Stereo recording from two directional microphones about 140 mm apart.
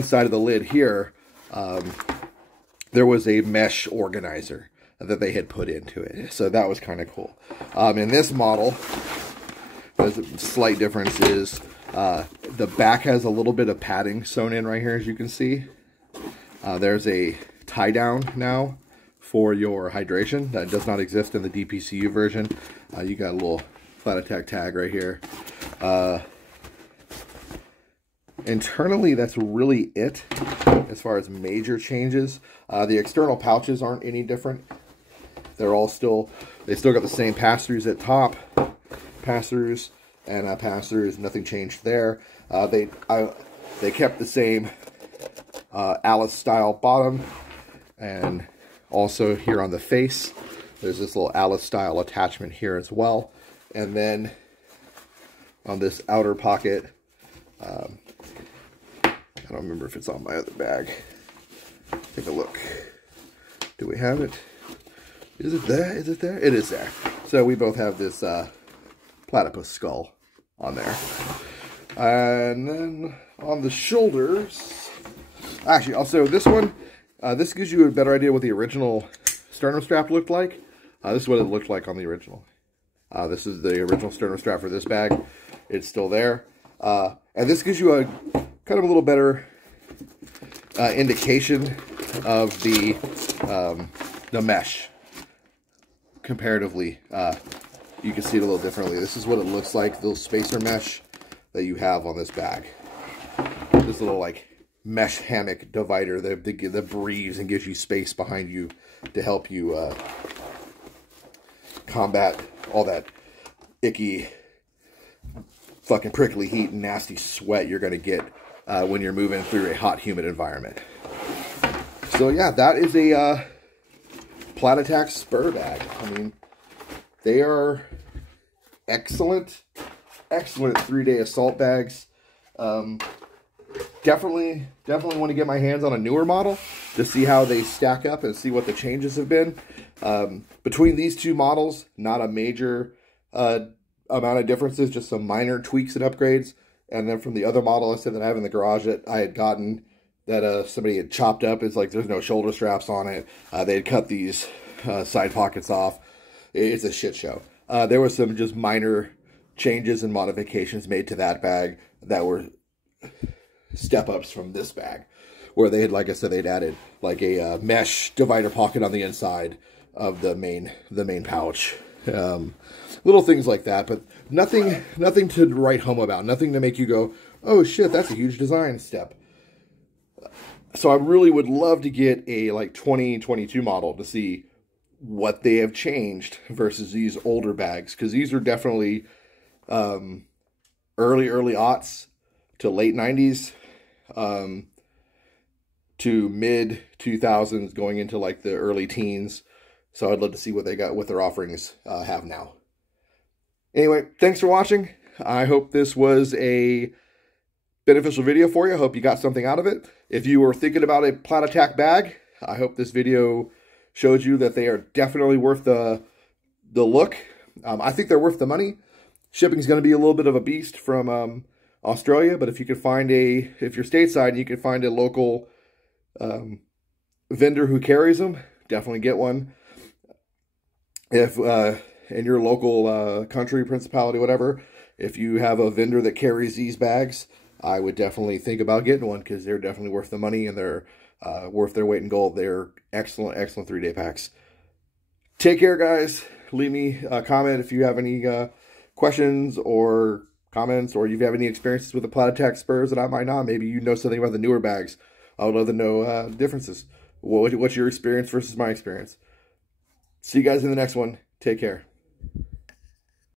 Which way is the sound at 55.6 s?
Centre (ahead or behind).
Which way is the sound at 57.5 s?
20° right (ahead or behind).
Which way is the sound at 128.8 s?
35° left (ahead or behind).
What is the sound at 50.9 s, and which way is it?
Speech, 30° right (ahead or behind).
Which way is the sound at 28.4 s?
15° left (ahead or behind).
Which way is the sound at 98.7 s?
25° left (ahead or behind).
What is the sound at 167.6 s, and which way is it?
Speech, 45° left (ahead or behind).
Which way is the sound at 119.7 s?
15° left (ahead or behind).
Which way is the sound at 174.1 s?
80° left.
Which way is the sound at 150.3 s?
55° left (ahead or behind).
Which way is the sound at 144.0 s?
20° left (ahead or behind).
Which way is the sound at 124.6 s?
20° left (ahead or behind).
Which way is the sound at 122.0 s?
30° left (ahead or behind).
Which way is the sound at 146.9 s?
15° left (ahead or behind).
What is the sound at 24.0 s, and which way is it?
Speech, 15° left (ahead or behind).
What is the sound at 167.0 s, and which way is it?
Speech, 45° left (ahead or behind).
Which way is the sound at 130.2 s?
20° left (ahead or behind).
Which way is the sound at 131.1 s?
30° left (ahead or behind).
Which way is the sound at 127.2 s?
35° left (ahead or behind).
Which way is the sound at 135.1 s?
Centre (ahead or behind).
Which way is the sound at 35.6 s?
20° left (ahead or behind).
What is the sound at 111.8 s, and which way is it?
Speech, 25° left (ahead or behind).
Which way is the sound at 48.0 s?
10° left (ahead or behind).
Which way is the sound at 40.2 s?
35° left (ahead or behind).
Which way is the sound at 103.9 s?
15° left (ahead or behind).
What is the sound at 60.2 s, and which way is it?
Speech, 25° left (ahead or behind).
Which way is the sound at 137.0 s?
15° left (ahead or behind).